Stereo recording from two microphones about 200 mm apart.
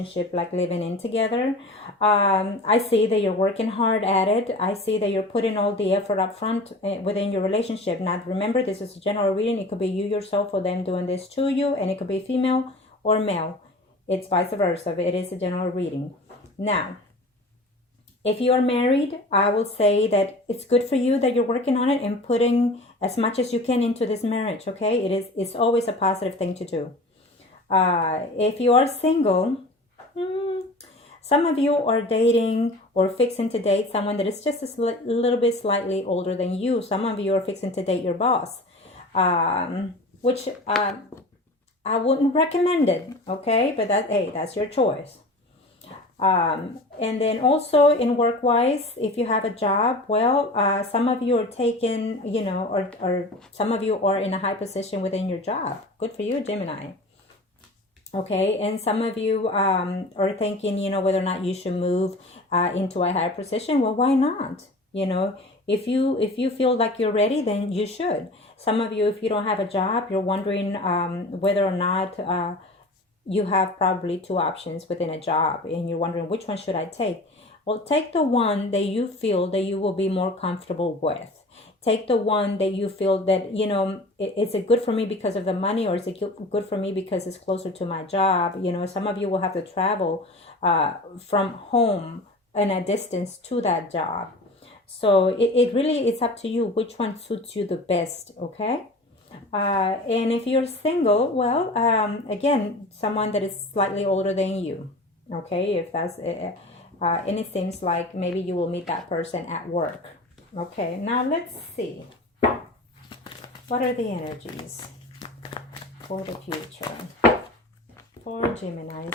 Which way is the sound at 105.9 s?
30° left (ahead or behind).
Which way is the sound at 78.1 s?
30° left (ahead or behind).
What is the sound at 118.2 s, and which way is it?
Speech, 40° left (ahead or behind).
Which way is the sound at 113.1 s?
25° left (ahead or behind).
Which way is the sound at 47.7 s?
30° left (ahead or behind).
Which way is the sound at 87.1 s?
35° left (ahead or behind).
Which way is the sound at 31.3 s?
30° left (ahead or behind).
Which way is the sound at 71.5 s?
30° left (ahead or behind).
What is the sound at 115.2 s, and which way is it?
Shuffling cards, 25° left (ahead or behind).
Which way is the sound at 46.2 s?
30° left (ahead or behind).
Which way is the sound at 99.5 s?
25° left (ahead or behind).